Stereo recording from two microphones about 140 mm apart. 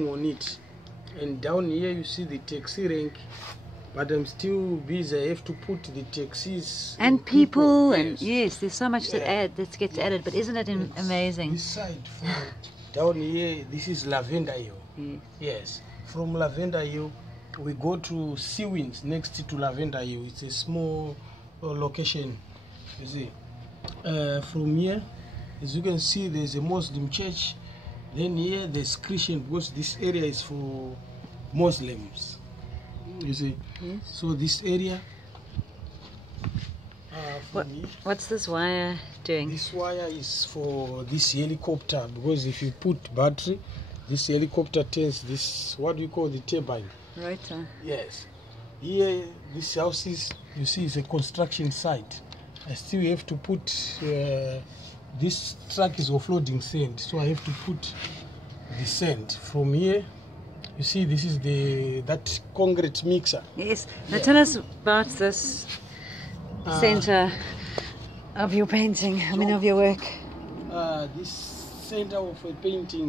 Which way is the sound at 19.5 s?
25° right (ahead or behind).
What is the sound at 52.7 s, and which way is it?
Speech, 80° left.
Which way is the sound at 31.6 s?
55° right (ahead or behind).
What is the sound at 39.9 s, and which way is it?
Speech, 25° left (ahead or behind).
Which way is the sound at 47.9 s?
10° left (ahead or behind).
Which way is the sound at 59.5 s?
15° left (ahead or behind).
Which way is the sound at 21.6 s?
45° right (ahead or behind).